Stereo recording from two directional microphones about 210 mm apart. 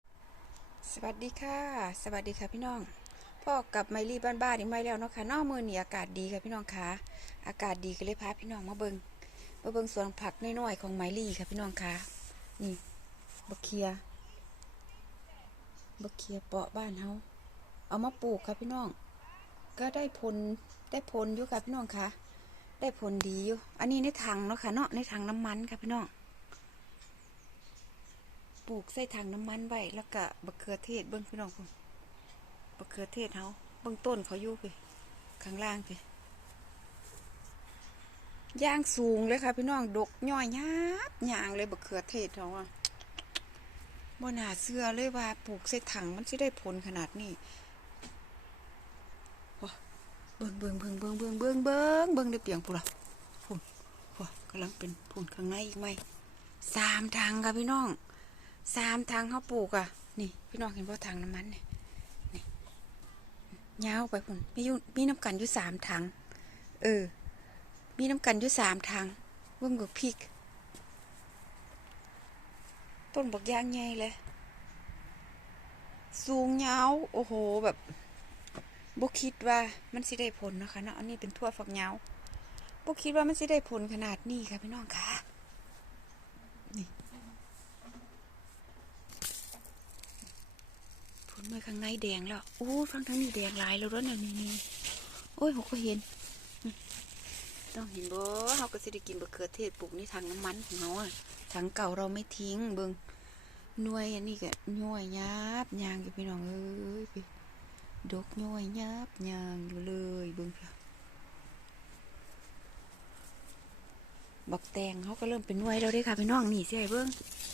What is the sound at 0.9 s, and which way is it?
A woman's voice, 5° right (ahead or behind).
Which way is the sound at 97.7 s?
Centre (ahead or behind).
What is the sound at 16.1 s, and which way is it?
Speech, 20° right (ahead or behind).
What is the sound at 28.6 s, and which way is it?
A woman's voice, 25° right (ahead or behind).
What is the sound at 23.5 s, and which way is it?
A woman's voice, 10° right (ahead or behind).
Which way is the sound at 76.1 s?
Centre (ahead or behind).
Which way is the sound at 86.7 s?
5° right (ahead or behind).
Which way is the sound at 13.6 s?
10° right (ahead or behind).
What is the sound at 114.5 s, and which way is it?
Speech, 5° right (ahead or behind).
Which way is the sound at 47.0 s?
Centre (ahead or behind).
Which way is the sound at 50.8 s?
Centre (ahead or behind).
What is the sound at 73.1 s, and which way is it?
Speech, 5° right (ahead or behind).